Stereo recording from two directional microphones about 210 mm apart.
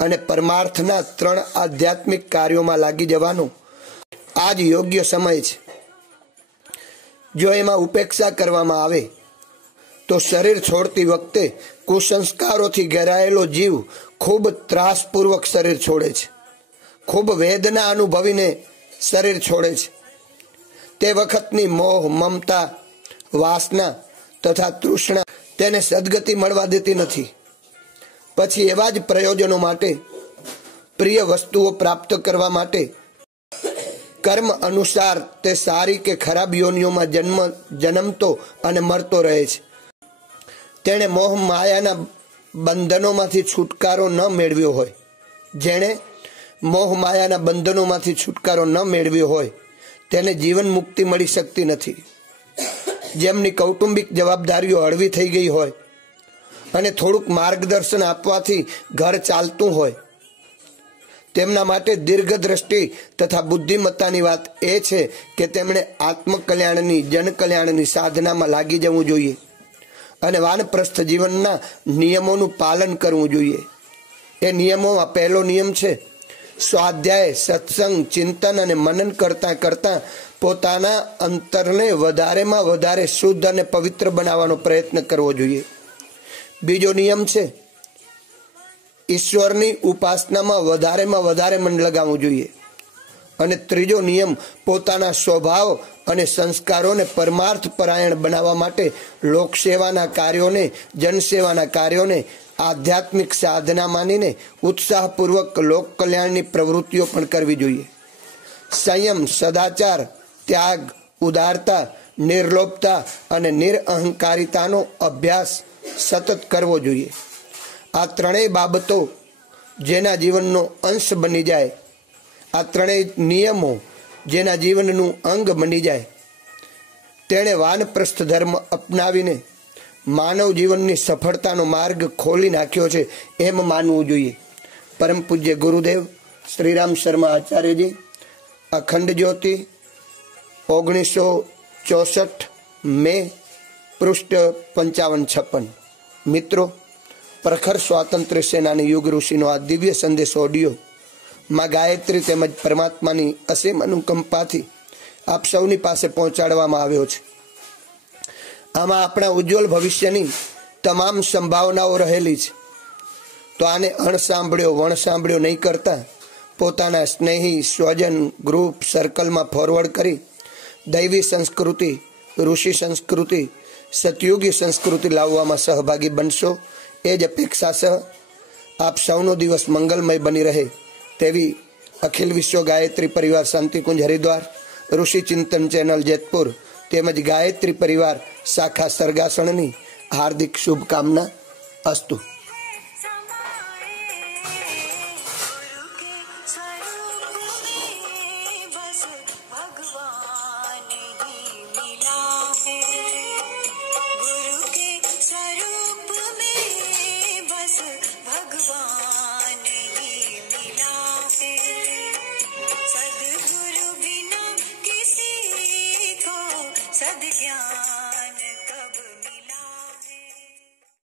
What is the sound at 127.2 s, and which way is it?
Speech, 35° right (ahead or behind).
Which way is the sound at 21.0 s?
30° right (ahead or behind).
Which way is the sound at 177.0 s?
30° right (ahead or behind).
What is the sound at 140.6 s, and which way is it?
A man's voice, 35° right (ahead or behind).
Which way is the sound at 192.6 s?
40° right (ahead or behind).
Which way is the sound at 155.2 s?
35° right (ahead or behind).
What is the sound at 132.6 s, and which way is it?
A man's voice, 35° right (ahead or behind).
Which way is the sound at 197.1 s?
25° right (ahead or behind).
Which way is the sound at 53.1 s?
30° right (ahead or behind).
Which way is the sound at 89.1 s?
30° right (ahead or behind).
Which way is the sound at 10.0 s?
30° right (ahead or behind).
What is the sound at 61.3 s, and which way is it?
A man's voice, 30° right (ahead or behind).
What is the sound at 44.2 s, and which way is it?
A man's voice, 35° right (ahead or behind).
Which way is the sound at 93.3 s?
30° right (ahead or behind).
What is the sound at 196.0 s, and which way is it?
Music, 20° left (ahead or behind).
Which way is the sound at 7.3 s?
30° right (ahead or behind).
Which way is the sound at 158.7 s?
35° right (ahead or behind).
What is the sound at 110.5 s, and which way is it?
Speech, 30° right (ahead or behind).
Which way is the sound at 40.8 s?
30° right (ahead or behind).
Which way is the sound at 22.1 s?
30° right (ahead or behind).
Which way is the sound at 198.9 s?
20° right (ahead or behind).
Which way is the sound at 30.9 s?
30° right (ahead or behind).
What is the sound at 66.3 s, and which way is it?
A man's voice, 35° right (ahead or behind).